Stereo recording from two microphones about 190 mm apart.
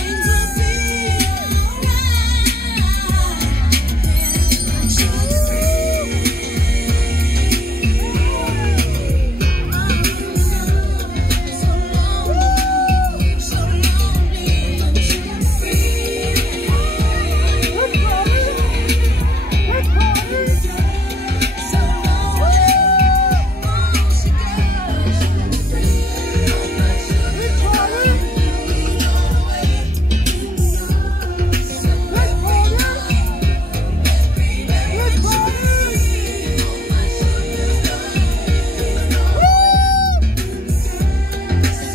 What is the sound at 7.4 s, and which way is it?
Music, 55° right (ahead or behind).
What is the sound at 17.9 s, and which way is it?
Music, 60° right (ahead or behind).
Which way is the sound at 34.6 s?
55° right (ahead or behind).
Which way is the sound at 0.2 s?
55° right (ahead or behind).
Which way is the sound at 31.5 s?
50° right (ahead or behind).